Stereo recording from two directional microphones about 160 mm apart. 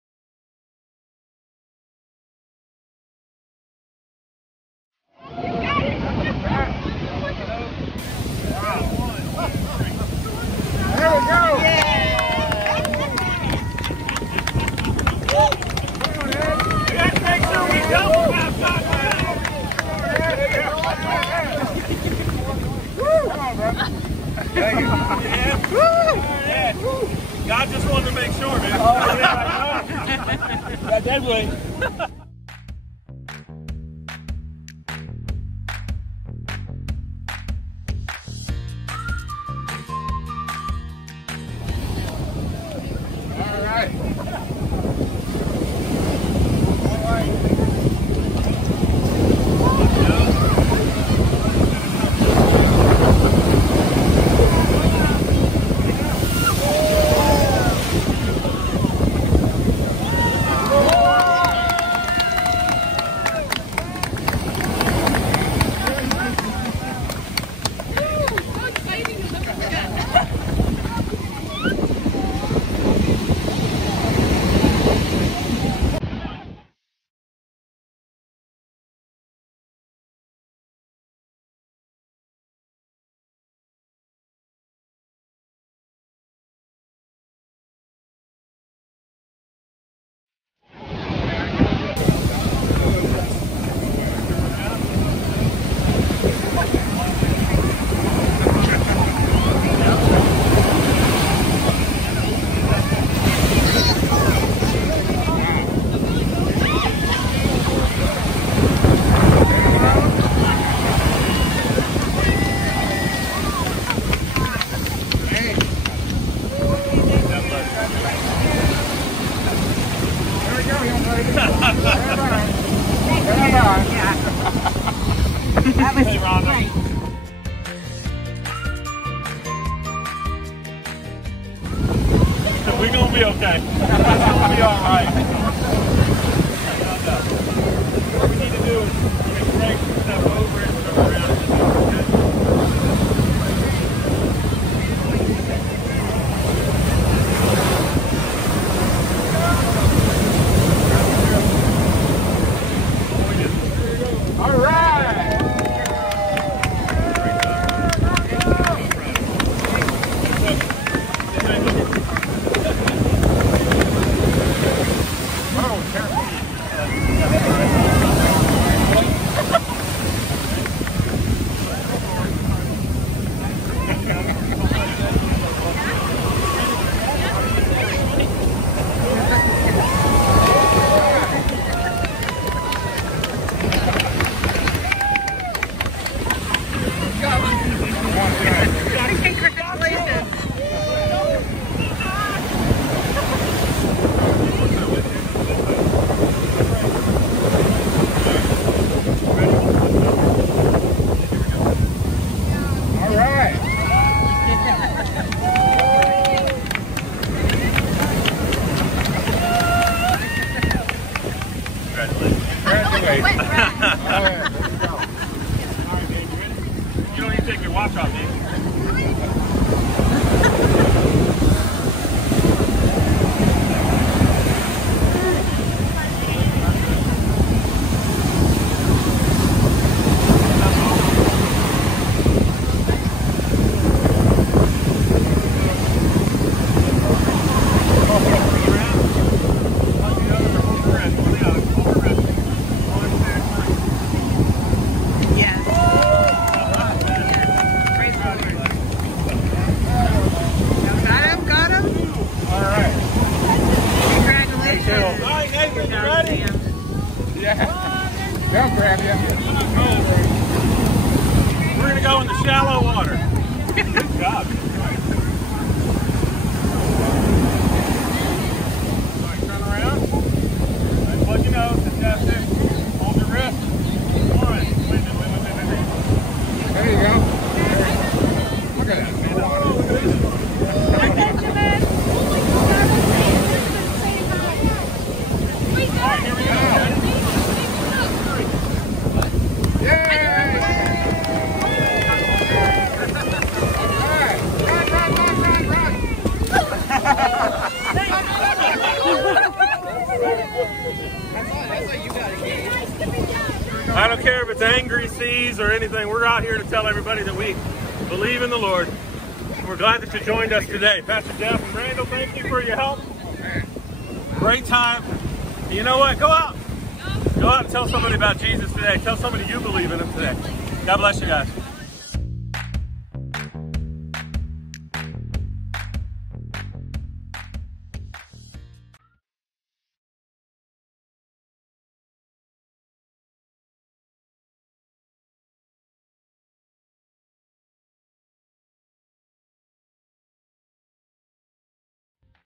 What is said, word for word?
God just wanted to make sure, man. Oh, yeah, I know. Got that way. All right. That was great. We're gonna be okay. It's gonna be all right. What we need to do is make breaks and stuff over and stuff around. Congratulations. All right. Congratulations. Congratulations. All right. You don't need to take your watch off, Dave. They'll grab you. We're going to go in the shallow water. Good job. All right, turn around. Right, plug your nose and tap it. Hold your wrist. One. Wait, wait, wait, wait, wait. There you go. Look at that. Oh, look at this. Hi, Benjamin. All right, here we go. I don't care if it's angry seas or anything. We're out here to tell everybody that we believe in the Lord. We're glad that you joined us today. Pastor Jeff and Randall, thank you for your help. Great time. You know what? Go out. Go out and tell somebody about Jesus today. Tell somebody you believe in him today. God bless you guys.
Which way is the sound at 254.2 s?
15° left (ahead or behind).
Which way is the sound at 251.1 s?
20° left (ahead or behind).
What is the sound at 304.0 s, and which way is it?
Speech, 10° left (ahead or behind).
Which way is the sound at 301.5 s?
75° left (ahead or behind).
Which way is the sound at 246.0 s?
35° right (ahead or behind).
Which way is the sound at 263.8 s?
10° left (ahead or behind).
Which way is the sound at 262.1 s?
5° right (ahead or behind).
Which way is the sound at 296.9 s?
10° left (ahead or behind).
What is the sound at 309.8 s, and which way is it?
Speech, 5° left (ahead or behind).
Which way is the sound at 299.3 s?
80° left.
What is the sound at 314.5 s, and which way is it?
Speech, 30° left (ahead or behind).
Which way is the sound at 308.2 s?
5° left (ahead or behind).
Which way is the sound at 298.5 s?
70° left (ahead or behind).